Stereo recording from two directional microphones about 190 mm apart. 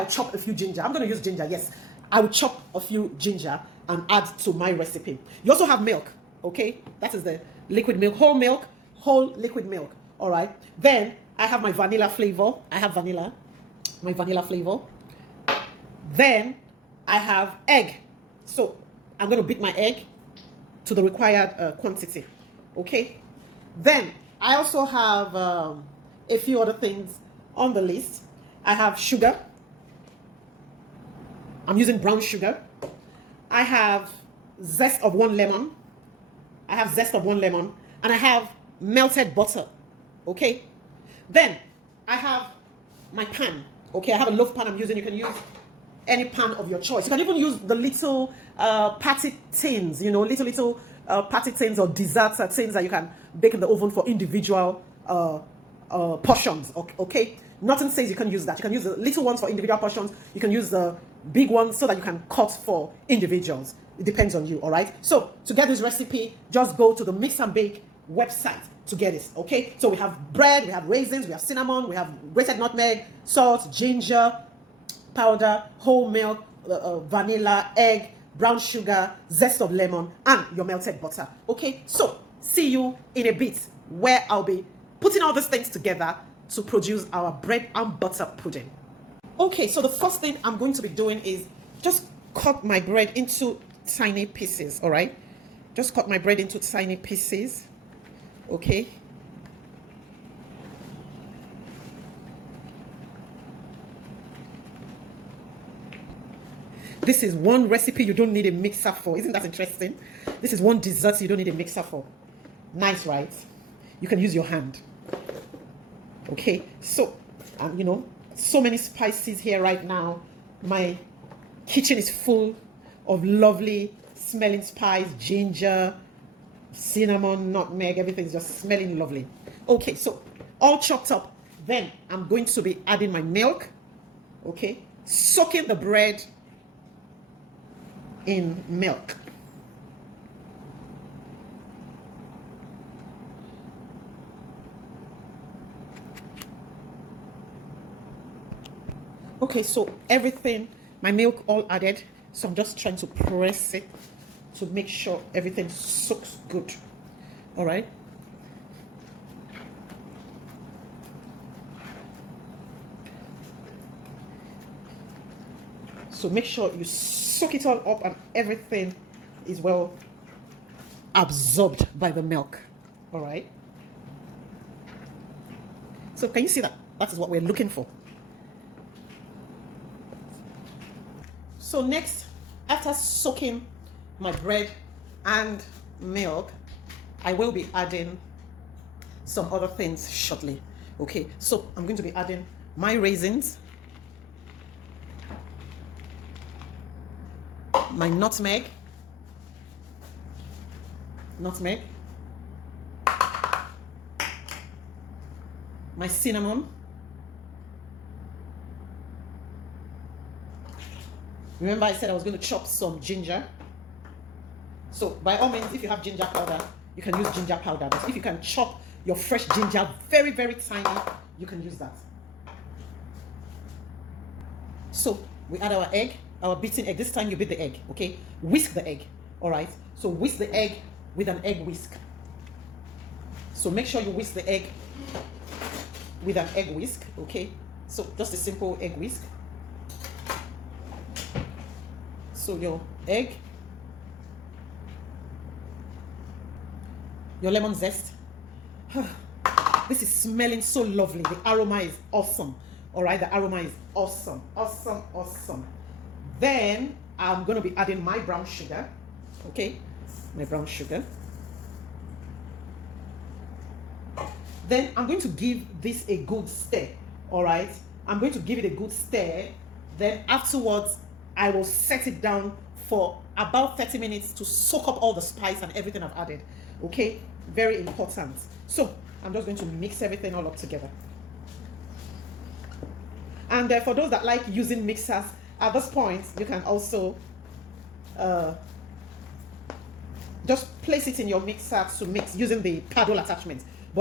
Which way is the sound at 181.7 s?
20° right (ahead or behind).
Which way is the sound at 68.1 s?
40° right (ahead or behind).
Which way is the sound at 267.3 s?
55° right (ahead or behind).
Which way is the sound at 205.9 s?
50° right (ahead or behind).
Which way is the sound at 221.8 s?
55° right (ahead or behind).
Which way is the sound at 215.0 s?
60° right (ahead or behind).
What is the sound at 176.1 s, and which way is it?
Speech, 60° right (ahead or behind).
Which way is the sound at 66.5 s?
10° right (ahead or behind).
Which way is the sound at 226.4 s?
40° right (ahead or behind).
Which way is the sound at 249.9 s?
45° right (ahead or behind).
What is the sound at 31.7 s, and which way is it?
A woman's voice, 45° right (ahead or behind).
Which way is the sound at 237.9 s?
30° right (ahead or behind).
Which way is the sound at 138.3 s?
55° right (ahead or behind).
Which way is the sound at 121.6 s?
50° right (ahead or behind).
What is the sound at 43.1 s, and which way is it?
Speech, 55° right (ahead or behind).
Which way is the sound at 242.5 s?
45° right (ahead or behind).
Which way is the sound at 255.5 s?
55° right (ahead or behind).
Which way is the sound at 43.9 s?
35° right (ahead or behind).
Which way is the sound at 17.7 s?
40° right (ahead or behind).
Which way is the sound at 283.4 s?
55° right (ahead or behind).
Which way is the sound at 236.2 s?
45° right (ahead or behind).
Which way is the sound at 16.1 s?
45° right (ahead or behind).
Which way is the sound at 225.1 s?
40° right (ahead or behind).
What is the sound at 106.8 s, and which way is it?
A woman's voice, 55° right (ahead or behind).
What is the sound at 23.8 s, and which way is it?
A woman's voice, 15° right (ahead or behind).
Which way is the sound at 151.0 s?
55° right (ahead or behind).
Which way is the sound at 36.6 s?
45° right (ahead or behind).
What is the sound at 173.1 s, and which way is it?
Speech, 40° right (ahead or behind).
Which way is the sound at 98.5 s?
45° right (ahead or behind).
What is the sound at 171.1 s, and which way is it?
A woman's voice, 50° right (ahead or behind).